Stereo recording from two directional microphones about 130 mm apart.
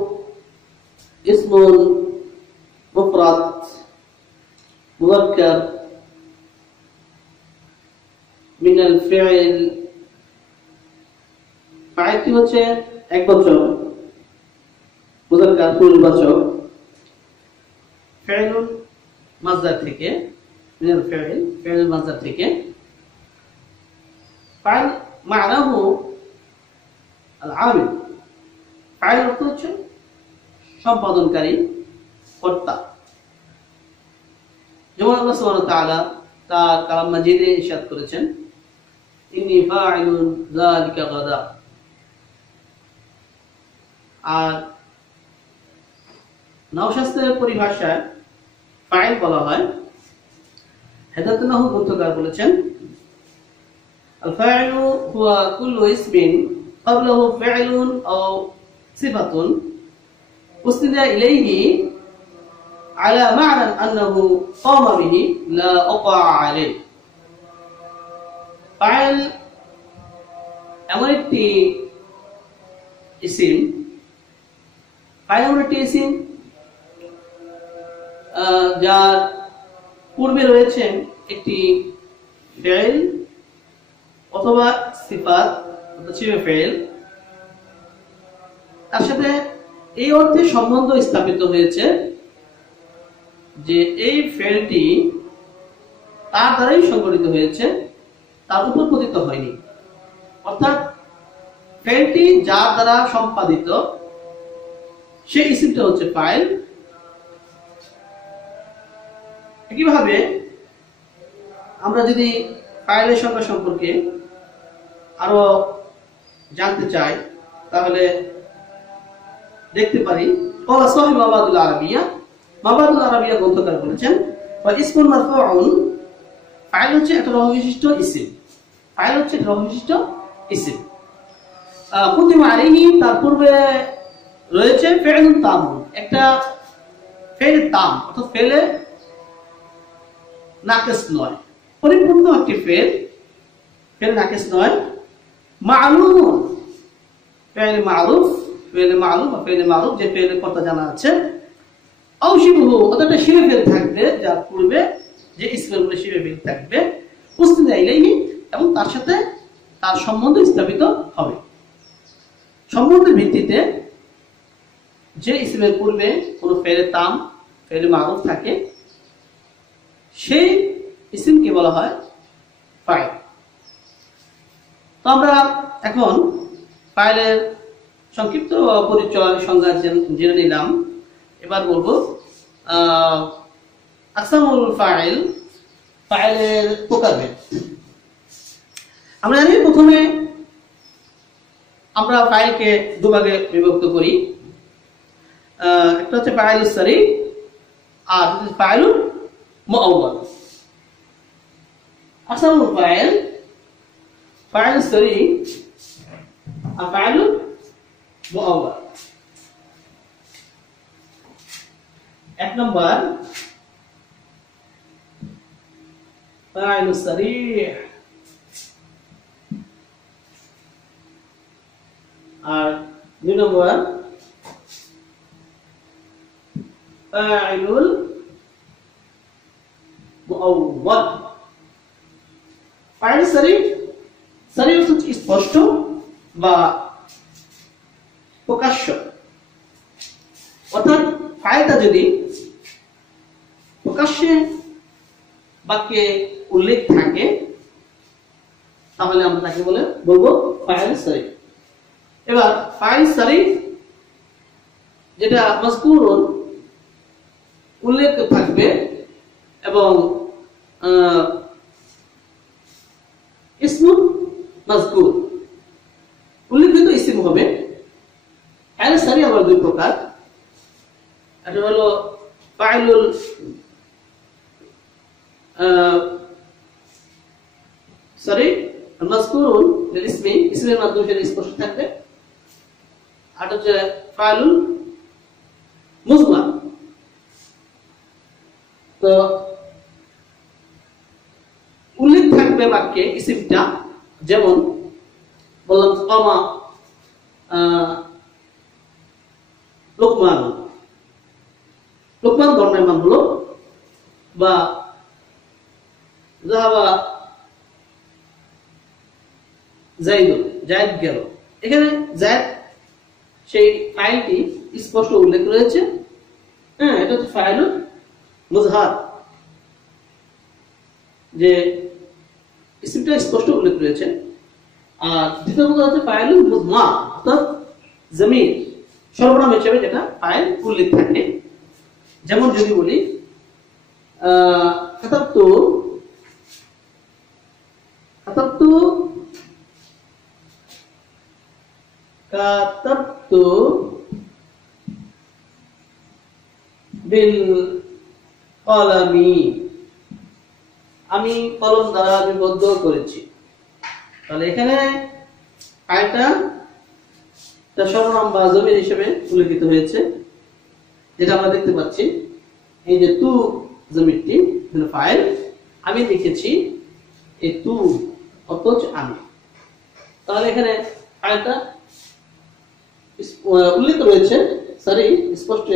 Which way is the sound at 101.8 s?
10° right (ahead or behind).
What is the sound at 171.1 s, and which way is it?
A woman's voice, 5° right (ahead or behind).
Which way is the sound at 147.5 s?
5° right (ahead or behind).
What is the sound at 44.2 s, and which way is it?
Speech, 10° right (ahead or behind).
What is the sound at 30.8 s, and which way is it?
A man's voice, 5° right (ahead or behind).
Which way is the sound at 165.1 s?
10° right (ahead or behind).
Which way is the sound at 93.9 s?
10° right (ahead or behind).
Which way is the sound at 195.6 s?
Centre (ahead or behind).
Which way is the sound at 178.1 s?
10° right (ahead or behind).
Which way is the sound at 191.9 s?
Centre (ahead or behind).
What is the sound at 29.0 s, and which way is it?
A man's voice, 10° right (ahead or behind).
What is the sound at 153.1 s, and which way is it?
A man's voice, 15° right (ahead or behind).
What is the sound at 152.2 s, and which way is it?
A woman's voice, centre (ahead or behind).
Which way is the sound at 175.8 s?
5° right (ahead or behind).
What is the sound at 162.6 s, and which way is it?
Speech, 5° right (ahead or behind).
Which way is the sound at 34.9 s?
5° right (ahead or behind).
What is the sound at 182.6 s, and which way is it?
A woman's voice, centre (ahead or behind).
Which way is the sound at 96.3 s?
10° right (ahead or behind).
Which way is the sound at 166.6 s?
5° right (ahead or behind).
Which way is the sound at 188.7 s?
Centre (ahead or behind).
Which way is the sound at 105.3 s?
10° right (ahead or behind).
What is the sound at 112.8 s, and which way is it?
A man's voice, 5° right (ahead or behind).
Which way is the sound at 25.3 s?
5° right (ahead or behind).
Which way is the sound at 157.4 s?
5° right (ahead or behind).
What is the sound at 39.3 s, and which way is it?
A man's voice, 15° right (ahead or behind).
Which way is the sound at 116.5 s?
10° right (ahead or behind).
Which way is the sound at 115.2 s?
10° right (ahead or behind).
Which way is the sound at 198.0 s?
5° right (ahead or behind).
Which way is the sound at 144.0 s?
10° right (ahead or behind).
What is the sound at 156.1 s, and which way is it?
A man's voice, 10° right (ahead or behind).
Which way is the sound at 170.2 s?
5° right (ahead or behind).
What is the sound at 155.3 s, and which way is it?
Speech, centre (ahead or behind).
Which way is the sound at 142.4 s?
Centre (ahead or behind).